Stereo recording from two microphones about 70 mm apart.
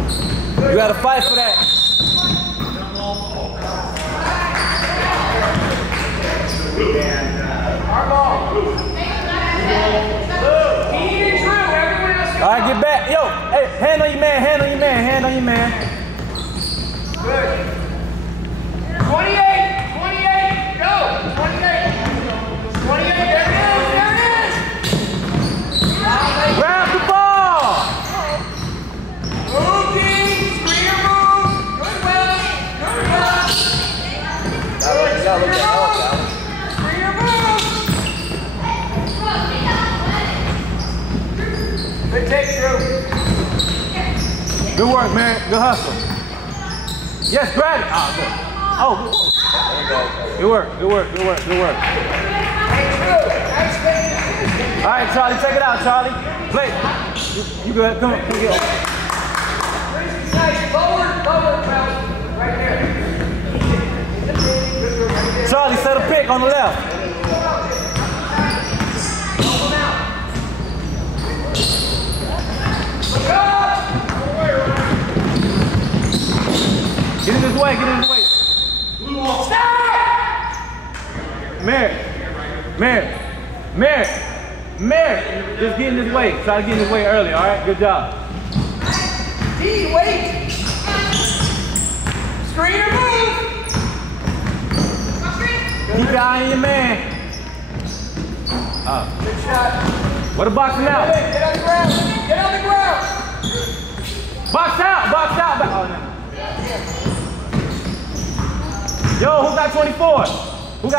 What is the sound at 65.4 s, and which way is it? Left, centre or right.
Speech, right.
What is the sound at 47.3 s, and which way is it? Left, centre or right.
A man's voice, right.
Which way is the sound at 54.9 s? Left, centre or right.
Right.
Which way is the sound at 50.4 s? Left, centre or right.
Right.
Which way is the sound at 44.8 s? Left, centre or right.
Right.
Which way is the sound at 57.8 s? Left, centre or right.
Right.